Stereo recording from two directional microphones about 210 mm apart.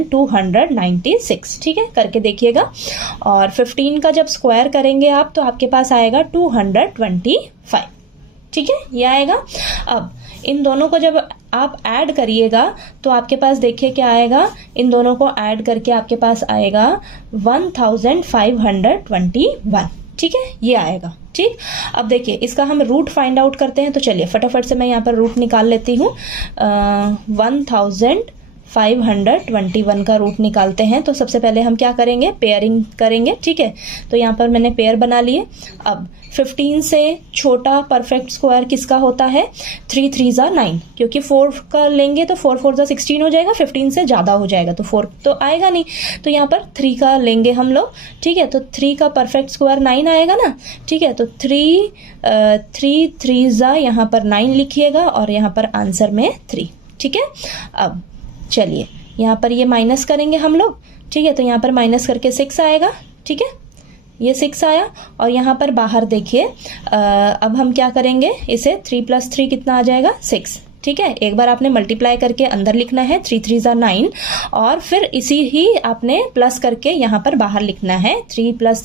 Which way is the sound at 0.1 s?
40° right (ahead or behind).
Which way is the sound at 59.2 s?
40° right (ahead or behind).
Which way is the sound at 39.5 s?
40° right (ahead or behind).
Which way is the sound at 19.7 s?
40° right (ahead or behind).